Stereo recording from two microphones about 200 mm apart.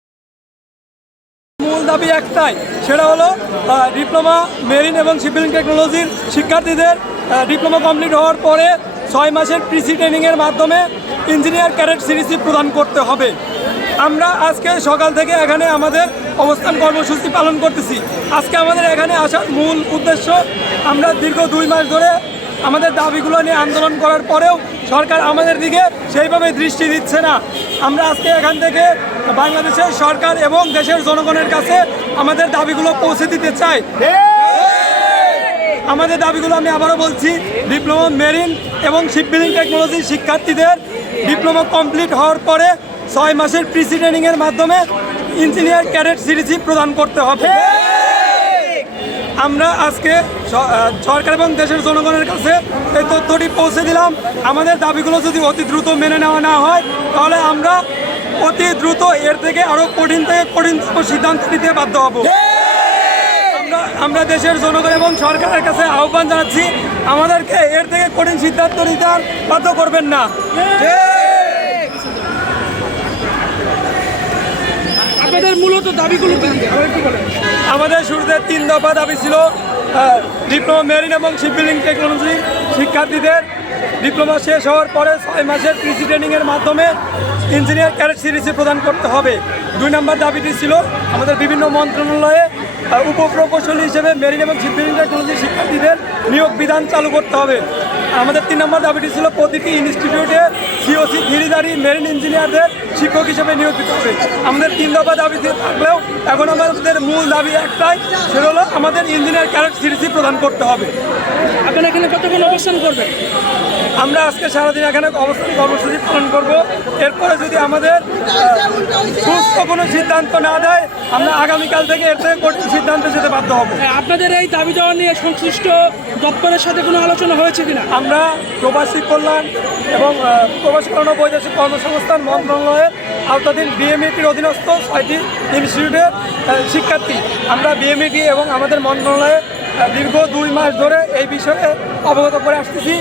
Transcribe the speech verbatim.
মূল দাবি একটাই, সেটা হলো ডিপ্লোমা মেরিন এবং শিপিং টেকনোলজির শিক্ষার্থীদের ডিপ্লোমা কমপ্লিট হওয়ার পরে ছয় মাসের প্রিসি ট্রেনিংয়ের মাধ্যমে ইঞ্জিনিয়ার ক্যাডেট সিরিসি প্রদান করতে হবে। আমরা আজকে সকাল থেকে এখানে আমাদের অবস্থান কর্মসূচি পালন করতেছি। আজকে আমাদের এখানে আসার মূল উদ্দেশ্য, আমরা দীর্ঘ দুই মাস ধরে আমাদের দাবিগুলো নিয়ে আন্দোলন করার পরেও সরকার আমাদের দিকে সেইভাবে দৃষ্টি দিচ্ছে না। আমরা আজকে এখান থেকে বাংলাদেশের সরকার এবং দেশের জনগণের কাছে আমাদের দাবিগুলো পৌঁছে দিতে চাই। আমাদের দাবিগুলো আমি আবারও বলছি, ডিপ্লোমা মেরিন এবং শিপবিল্ডিং টেকনোলজি শিক্ষার্থীদের ডিপ্লোমা কমপ্লিট হওয়ার পরে ছয় মাসের প্রিসি ট্রেনিংয়ের মাধ্যমে ইঞ্জিনিয়ার ক্যাডেট সিরিসি প্রদান করতে হবে। আমরা আজকে সরকার এবং দেশের জনগণের কাছে এই তথ্যটি পৌঁছে দিলাম। আমাদের দাবিগুলো যদি অতি দ্রুত মেনে নেওয়া না হয়, তাহলে আমরা অতি দ্রুত এর থেকে আরও কঠিন থেকে কঠিনতম সিদ্ধান্ত নিতে বাধ্য হব। আমরা আমরা দেশের জনগণ এবং সরকারের কাছে আহ্বান জানাচ্ছি, আমাদেরকে এর থেকে কঠিন সিদ্ধান্ত নিতে আর বাধ্য করবেন না। আপনাদের মূলত দাবিগুলো কি? আমাদের শুরুতে তিন দফা দাবি ছিল। ডিপ্লোমা মেরিন এবং শিপবিল্ডিং টেকনোলজি শিক্ষার্থীদের ডিপ্লোমা শেষ হওয়ার পরে ছয় মাসের প্রিসি ট্রেনিংয়ের মাধ্যমে ইঞ্জিনিয়ার ক্যাডেট সিরিসি প্রদান করতে হবে। দুই নম্বর দাবিটি ছিল আমাদের বিভিন্ন মন্ত্রণালয়ে উপপ্রকৌশলী হিসেবে মেরিন এবং শিপবিল্ডিং টেকনোলজি শিক্ষার্থীদের নিয়োগ বিধান চালু করতে হবে। আমাদের তিন নম্বর দাবিটি ছিল প্রতিটি ইনস্টিটিউটে সিওসি থ্রিধারী মেরিন ইঞ্জিনিয়ারদের শিক্ষক হিসেবে নিয়োগ দিতে হবে। আমাদের তিন দফা দাবি থাকলেও এখন আমাদের মূল দাবি একটাই, সেটা হলো আমাদের ইঞ্জিনিয়ার ক্যাডেট সিরিসি প্রদান করতে হবে। আপনারা এখানে কতক্ষণ অবস্থান করবেন? আমরা আজকে সারাদিন এখানে অবস্থান কর্মসূচি পালন করব। এরপরে যদি আমাদের সুস্থ কোনো সিদ্ধান্ত না দেয়, আমরা আগামীকাল থেকে এর থেকে কঠিন সিদ্ধান্তে যেতে বাধ্য হব। আপনাদের এই দাবি দেওয়া নিয়ে সংশ্লিষ্ট দপ্তরের সাথে কোনো আলোচনা হয়েছে কিনা? আমরা প্রবাসী কল্যাণ এবং প্রবাসী কল্যাণ ও বৈদেশিক কর্মসংস্থান মন্ত্রণালয়ের আওতাধীন বিএমইটির অধীনস্থ ছয়টি ইনস্টিটিউটের শিক্ষার্থী, আমরা বিএমইটি এবং আমাদের মন্ত্রণালয়ে দীর্ঘ দুই মাস ধরে এই বিষয়ে অবগত করে আসতেছি।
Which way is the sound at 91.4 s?
10° right (ahead or behind).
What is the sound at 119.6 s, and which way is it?
A man's voice, 5° right (ahead or behind).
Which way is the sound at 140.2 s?
5° right (ahead or behind).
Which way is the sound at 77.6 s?
Centre (ahead or behind).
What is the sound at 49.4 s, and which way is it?
A man's voice, centre (ahead or behind).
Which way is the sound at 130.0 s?
10° right (ahead or behind).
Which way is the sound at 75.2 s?
50° right (ahead or behind).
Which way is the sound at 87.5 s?
Centre (ahead or behind).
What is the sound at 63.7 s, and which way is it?
A man's voice, centre (ahead or behind).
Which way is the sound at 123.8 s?
45° right (ahead or behind).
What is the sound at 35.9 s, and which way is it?
A man's voice, centre (ahead or behind).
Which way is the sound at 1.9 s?
Centre (ahead or behind).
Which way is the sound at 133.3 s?
5° right (ahead or behind).